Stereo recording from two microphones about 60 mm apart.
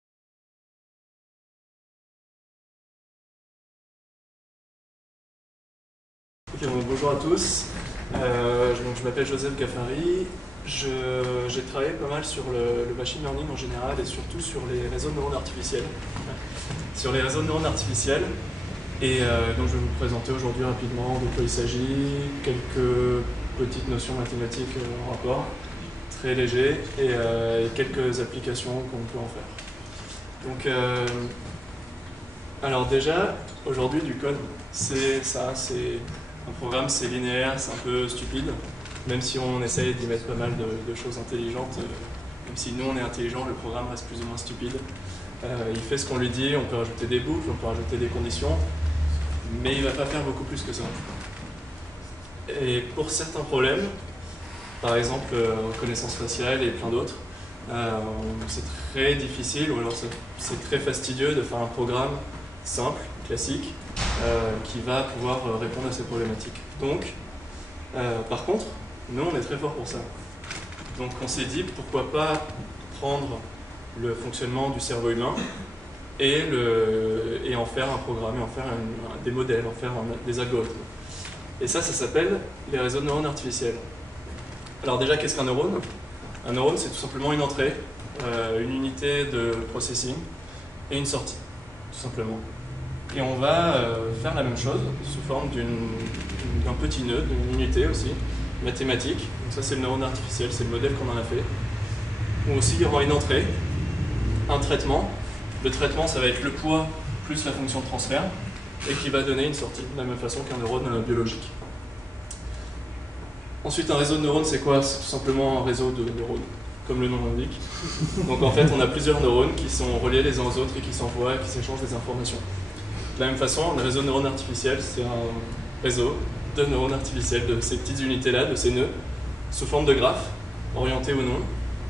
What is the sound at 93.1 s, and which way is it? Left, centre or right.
Speech, centre.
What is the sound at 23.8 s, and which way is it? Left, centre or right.
Speech, centre.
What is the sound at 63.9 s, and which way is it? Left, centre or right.
Speech, centre.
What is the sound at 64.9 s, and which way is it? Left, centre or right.
Speech, centre.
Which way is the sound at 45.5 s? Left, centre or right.
Centre.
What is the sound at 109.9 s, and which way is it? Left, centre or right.
A man's voice, centre.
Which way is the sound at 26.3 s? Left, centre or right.
Centre.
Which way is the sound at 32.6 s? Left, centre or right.
Centre.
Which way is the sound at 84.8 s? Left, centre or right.
Centre.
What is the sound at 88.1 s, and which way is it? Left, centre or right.
Speech, centre.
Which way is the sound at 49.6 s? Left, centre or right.
Centre.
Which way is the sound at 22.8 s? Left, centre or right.
Centre.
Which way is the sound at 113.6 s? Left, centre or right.
Centre.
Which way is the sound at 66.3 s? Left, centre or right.
Centre.